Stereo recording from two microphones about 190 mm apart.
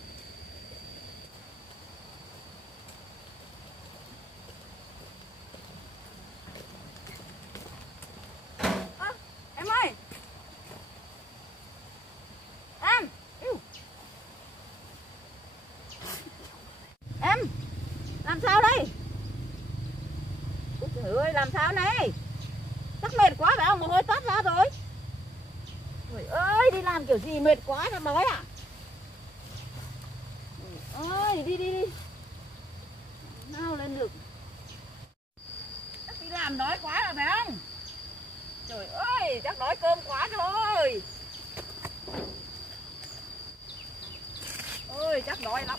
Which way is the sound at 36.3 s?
10° right (ahead or behind).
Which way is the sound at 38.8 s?
10° right (ahead or behind).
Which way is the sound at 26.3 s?
5° right (ahead or behind).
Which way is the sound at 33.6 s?
25° left (ahead or behind).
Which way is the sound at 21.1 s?
Centre (ahead or behind).